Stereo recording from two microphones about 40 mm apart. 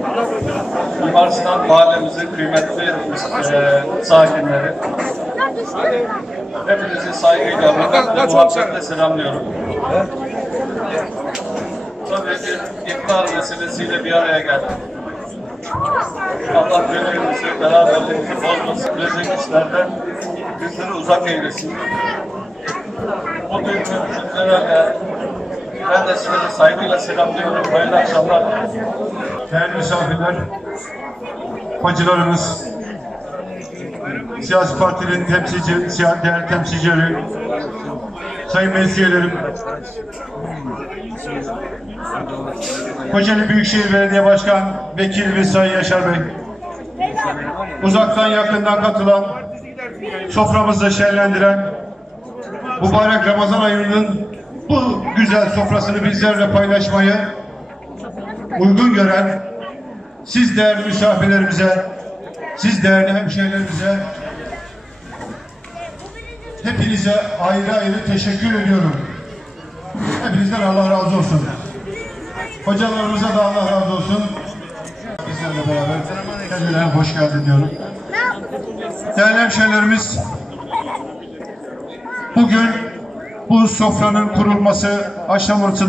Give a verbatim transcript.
Mimar Sinan mahallemizin kıymetli e, sakinleri, hepinizi saygıyla, hürmetle, muhabbetle selamlıyorum. Tabii bir iftar vesilesiyle bir araya geldik. Allah birliğimizi, beraberliğimizi bozmasın, rezil işlerden bizleri uzak eylesin. Bu düğün düşüncelerle ben de sizi saygıyla selamlıyorum. Hayırlı akşamlar. Değerli misafirler, bacılarımız, siyasi partinin temsilci, siyasi değerli temsilcileri, sayın meclis üyelerim, Kocaeli Büyükşehir Belediye Başkan Vekilimiz Sayın Yaşar Bey, uzaktan yakından katılan, soframızı şenlendiren, mübarek Ramazan ayının bu güzel sofrasını bizlerle paylaşmayı uygun gören siz değerli misafirlerimize, siz değerli hemşehrilerimize hepinize ayrı ayrı teşekkür ediyorum. Hepinizden Allah razı olsun. Hocalarımıza da Allah razı olsun. Bizlerle beraber kendilerine hoş geldin diyorum. Değerli hemşehrilerimiz, bugün bu sofranın kurulması aşamasında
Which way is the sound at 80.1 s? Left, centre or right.
Centre.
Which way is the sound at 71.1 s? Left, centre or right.
Centre.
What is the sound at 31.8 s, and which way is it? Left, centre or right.
A man's voice, centre.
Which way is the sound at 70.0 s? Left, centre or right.
Centre.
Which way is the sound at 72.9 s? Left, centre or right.
Centre.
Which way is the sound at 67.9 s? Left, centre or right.
Centre.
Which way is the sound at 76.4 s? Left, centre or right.
Left.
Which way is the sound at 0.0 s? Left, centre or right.
Centre.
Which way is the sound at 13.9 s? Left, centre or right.
Centre.